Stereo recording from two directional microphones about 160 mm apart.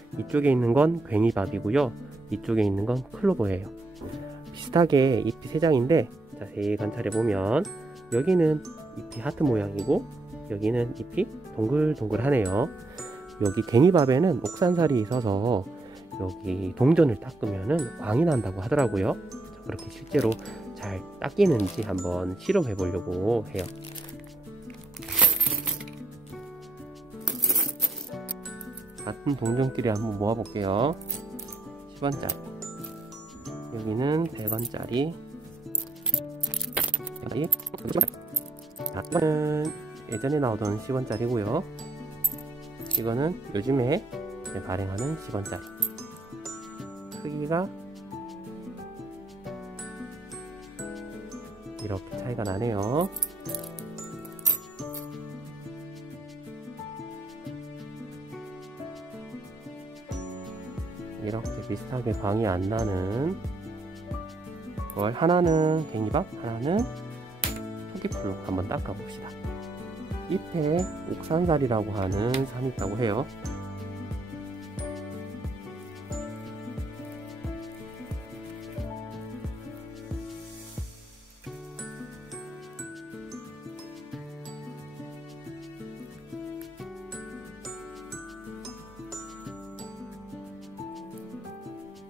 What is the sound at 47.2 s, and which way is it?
Speech, 25° right (ahead or behind).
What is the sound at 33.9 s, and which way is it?
Speech, 25° right (ahead or behind).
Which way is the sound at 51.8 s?
20° right (ahead or behind).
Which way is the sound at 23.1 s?
Centre (ahead or behind).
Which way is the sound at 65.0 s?
30° right (ahead or behind).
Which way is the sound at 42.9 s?
25° right (ahead or behind).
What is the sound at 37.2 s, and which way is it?
Music, 30° right (ahead or behind).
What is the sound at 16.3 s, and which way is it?
Speech, centre (ahead or behind).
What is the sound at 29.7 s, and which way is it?
Speech, 20° right (ahead or behind).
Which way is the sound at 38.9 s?
20° right (ahead or behind).